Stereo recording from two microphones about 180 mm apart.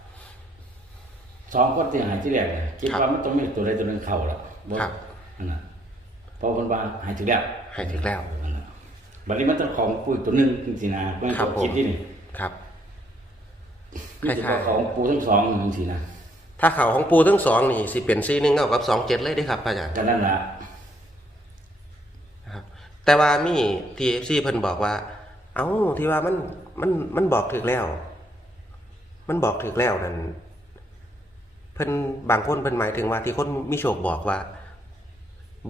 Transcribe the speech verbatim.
สองคนที่หายที่แรกเลยคิดว่ามันต้องมีตัวใดตัวหนึ่งเข้าแล้วครับนั่นน่ะเพราะคนว่าหายถึงแล้วหายถึงแล้วนั่นน่ะบัดนี้มันต้องของปูตัวหนึ่งจริงๆนะมันต้องคิดที่นี่ครับคล้ายๆของปูทั้งสองจริงๆนะถ้าเข่าของปูทั้งสองนี่สิเป็นซีหนึ่งเท่ากับสองเจ็ดเลยดิครับอาจารย์ก็นั่นแหละครับแต่ว่ามีทีเอฟซีเพิ่นบอกว่าเอ้าที่ว่ามันมันมันบอกถึกแล้วมันบอกถึกแล้วนั่นเพิ่นบางคนเพิ่นหมายถึงว่าที่คนมีโชคบอกว่า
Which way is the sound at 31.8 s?
15° left (ahead or behind).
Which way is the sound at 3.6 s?
45° right (ahead or behind).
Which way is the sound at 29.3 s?
15° left (ahead or behind).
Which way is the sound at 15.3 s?
50° right (ahead or behind).